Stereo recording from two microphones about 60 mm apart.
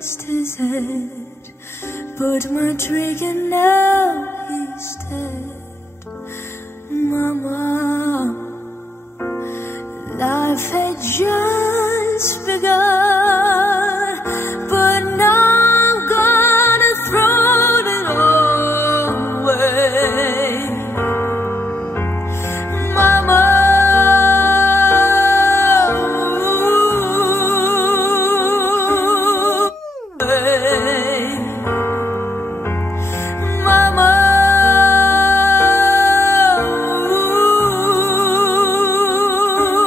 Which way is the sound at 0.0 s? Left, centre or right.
Left.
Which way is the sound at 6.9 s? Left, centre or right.
Left.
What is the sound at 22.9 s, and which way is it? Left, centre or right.
Music, left.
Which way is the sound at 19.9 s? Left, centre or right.
Left.